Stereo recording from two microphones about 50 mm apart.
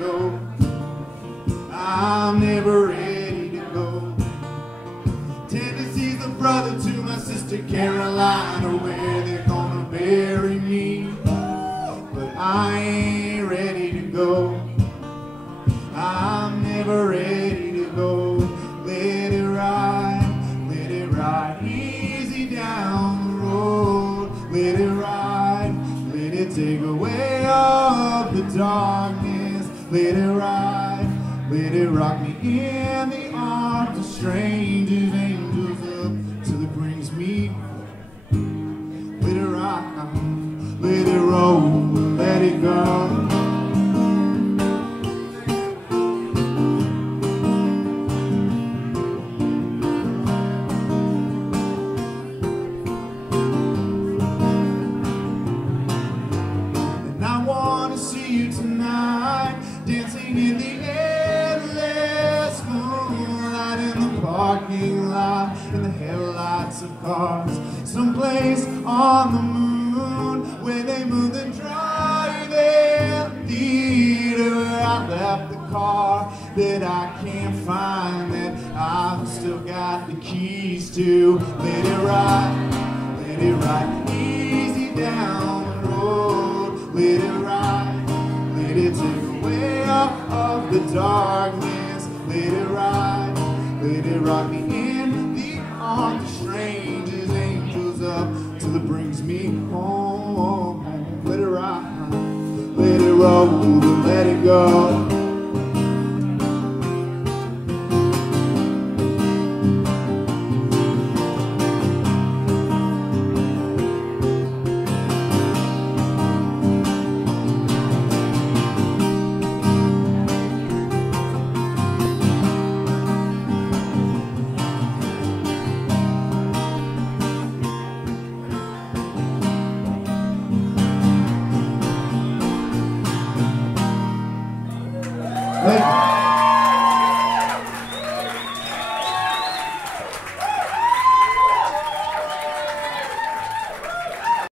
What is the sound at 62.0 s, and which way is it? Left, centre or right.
Music, centre.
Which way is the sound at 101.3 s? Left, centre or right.
Centre.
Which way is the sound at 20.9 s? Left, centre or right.
Centre.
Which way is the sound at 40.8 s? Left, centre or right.
Centre.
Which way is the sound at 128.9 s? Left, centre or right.
Centre.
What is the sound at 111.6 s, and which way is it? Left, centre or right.
Music, centre.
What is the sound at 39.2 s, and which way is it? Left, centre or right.
Music, centre.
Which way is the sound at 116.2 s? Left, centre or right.
Centre.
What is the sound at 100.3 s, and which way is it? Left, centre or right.
Music, centre.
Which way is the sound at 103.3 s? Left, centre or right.
Centre.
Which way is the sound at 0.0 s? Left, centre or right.
Centre.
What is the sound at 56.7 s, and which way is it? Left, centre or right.
Music, centre.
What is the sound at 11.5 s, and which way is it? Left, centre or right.
Music, right.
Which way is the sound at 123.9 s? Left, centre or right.
Centre.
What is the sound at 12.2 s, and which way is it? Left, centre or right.
Music, centre.